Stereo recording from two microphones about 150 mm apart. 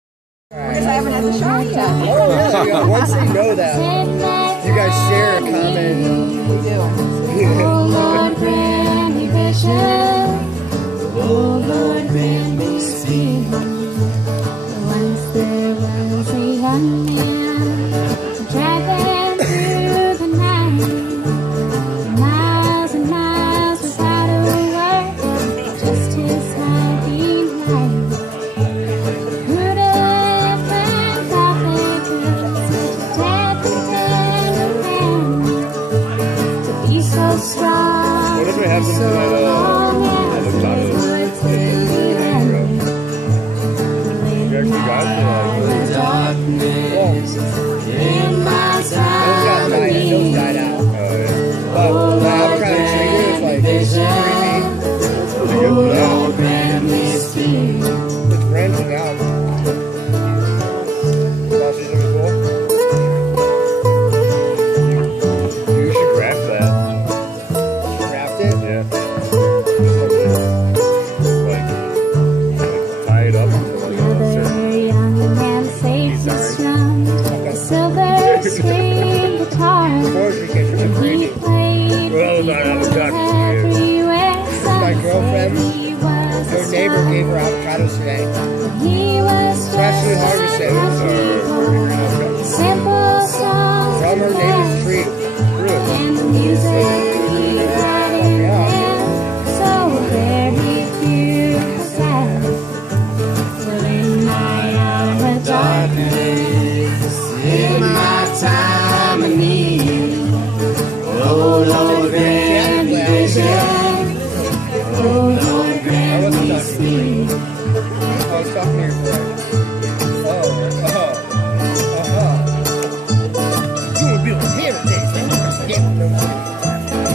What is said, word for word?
Because I haven't had the shot yet. Oh, really? Once they know that, you guys share a common... We do. Oh, Lord, grant me vision. Oh, Lord, grant me speed. Once there was a young man driving through the night, miles and miles without a word, just his hiding light. What if we have some tonight? You actually got it. Darkness in my side. Those died out. But the avocado trigger is like it's pretty good. It's branching out. String guitar, and he played everywhere. My girlfriend, your neighbor gave her avocados today. He was freshly harvested. Simple songs from her neighbor's tree. And the music he had in there, so very few sad. Well, in my hour of darkness, in my time of need, oh Lord, grant me vision, oh Lord, grant me speed. I was talking to your friend. Oh, uh-huh, uh-huh. You would be a hero, Jason.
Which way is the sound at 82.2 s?
90° right.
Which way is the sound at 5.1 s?
75° right (ahead or behind).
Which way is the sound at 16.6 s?
20° right (ahead or behind).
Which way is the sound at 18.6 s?
20° right (ahead or behind).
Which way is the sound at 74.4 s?
20° right (ahead or behind).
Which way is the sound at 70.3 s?
20° right (ahead or behind).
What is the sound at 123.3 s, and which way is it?
Music, 20° right (ahead or behind).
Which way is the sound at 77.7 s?
20° right (ahead or behind).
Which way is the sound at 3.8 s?
25° right (ahead or behind).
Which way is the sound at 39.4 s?
20° right (ahead or behind).